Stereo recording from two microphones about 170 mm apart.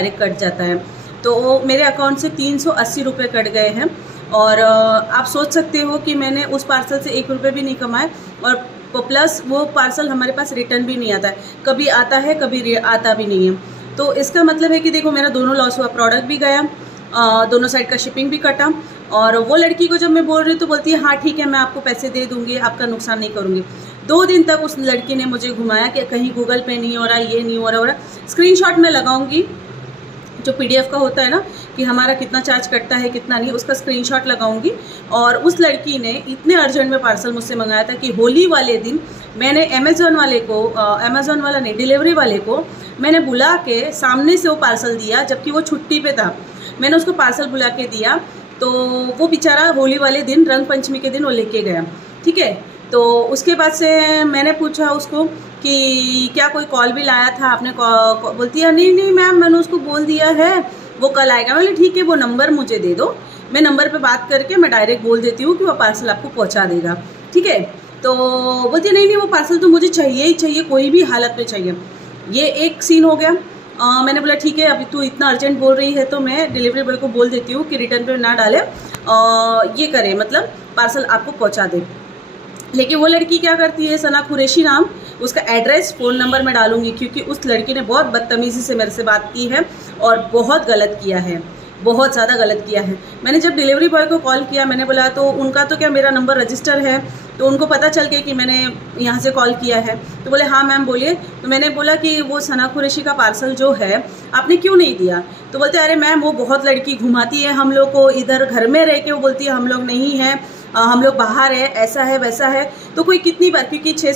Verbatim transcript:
Cut जाता है। तो मेरे अकाउंट से तीन सौ अस्सी रुपये कट गए हैं और आप सोच सकते हो कि मैंने उस पार्सल से एक रुपये भी नहीं कमाए और प्लस वो पार्सल हमारे पास रिटर्न भी नहीं आता है, कभी आता है कभी आता भी नहीं है। तो इसका मतलब है कि देखो मेरा दोनों लॉस हुआ, प्रोडक्ट भी गया, दोनों साइड का शिपिंग भी कटा। और वो लड़की को जब मैं बोल रही हूँ तो बोलती है हाँ ठीक है मैं आपको पैसे दे दूँगी, आपका नुकसान नहीं करूँगी। दो दिन तक उस लड़की ने मुझे घुमाया कि कहीं गूगल पे नहीं हो रहा, ये नहीं हो रहा हो रहा स्क्रीनशॉट मैं लगाऊंगी, जो पीडीएफ का होता है ना कि हमारा कितना चार्ज कटता है कितना नहीं, उसका स्क्रीनशॉट लगाऊंगी। और उस लड़की ने इतने अर्जेंट में पार्सल मुझसे मंगाया था कि होली वाले दिन मैंने अमेज़ॉन वाले को अमेज़ॉन वाला नहीं डिलीवरी वाले को मैंने बुला के सामने से वो पार्सल दिया, जबकि वो छुट्टी पे था। मैंने उसको पार्सल बुला के दिया तो वो बेचारा होली वाले दिन रंग पंचमी के दिन वो लेके गया, ठीक है। तो उसके बाद से मैंने पूछा उसको कि क्या कोई कॉल भी लाया था आपने, बोलती है नहीं नहीं मैम मैंने उसको बोल दिया है वो कल आएगा। मैं बोली ठीक है वो नंबर मुझे दे दो, मैं नंबर पे बात करके मैं डायरेक्ट बोल देती हूँ कि वो पार्सल आपको पहुँचा देगा, ठीक है। तो बोलती है नहीं नहीं वो पार्सल तो मुझे चाहिए ही चाहिए, कोई भी हालत में चाहिए। ये एक सीन हो गया। आ, मैंने बोला ठीक है अभी तू इतना अर्जेंट बोल रही है तो मैं डिलीवरी बॉय को बोल देती हूँ कि रिटर्न पे ना डाले, आ, ये करे मतलब पार्सल आपको पहुँचा दे। लेकिन वो लड़की क्या करती है, सना कुरैशी नाम, उसका एड्रेस फ़ोन नंबर मैं डालूंगी क्योंकि उस लड़की ने बहुत बदतमीज़ी से मेरे से बात की है और बहुत गलत किया है, बहुत ज़्यादा गलत किया है। मैंने जब डिलीवरी बॉय को कॉल किया मैंने बोला तो उनका तो क्या मेरा नंबर रजिस्टर है तो उनको पता चल गया कि मैंने यहाँ से कॉल किया है। तो बोले हाँ मैम बोलिए। तो मैंने बोला कि वो सना कुरैशी का पार्सल जो है आपने क्यों नहीं दिया। तो बोलते अरे मैम वो बहुत लड़की घुमाती है हम लोग को, इधर घर में रह के वो बोलती है हम लोग नहीं हैं, हम लोग बाहर है, ऐसा है वैसा है। तो कोई कितनी बार, क्योंकि छः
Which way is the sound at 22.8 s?
15° left (ahead or behind).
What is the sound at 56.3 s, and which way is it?
A woman's voice, 15° left (ahead or behind).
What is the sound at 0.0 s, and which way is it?
A woman's voice, 15° left (ahead or behind).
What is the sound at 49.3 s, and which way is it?
A woman's voice, 15° left (ahead or behind).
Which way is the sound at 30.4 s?
10° left (ahead or behind).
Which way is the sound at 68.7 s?
15° left (ahead or behind).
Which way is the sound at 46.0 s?
15° left (ahead or behind).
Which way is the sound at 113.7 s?
20° right (ahead or behind).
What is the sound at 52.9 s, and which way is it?
A woman's voice, 15° left (ahead or behind).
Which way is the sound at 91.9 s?
15° left (ahead or behind).